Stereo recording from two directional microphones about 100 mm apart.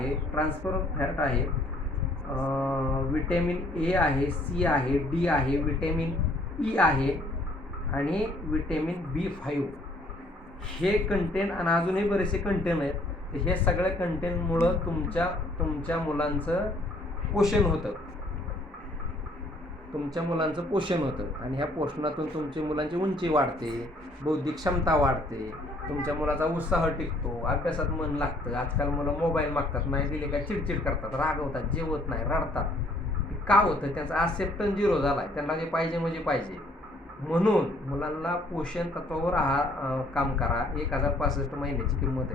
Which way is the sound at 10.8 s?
5° left (ahead or behind).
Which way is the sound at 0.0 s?
15° left (ahead or behind).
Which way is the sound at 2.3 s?
15° left (ahead or behind).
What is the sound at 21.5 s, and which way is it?
Speech, 55° right (ahead or behind).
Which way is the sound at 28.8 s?
15° left (ahead or behind).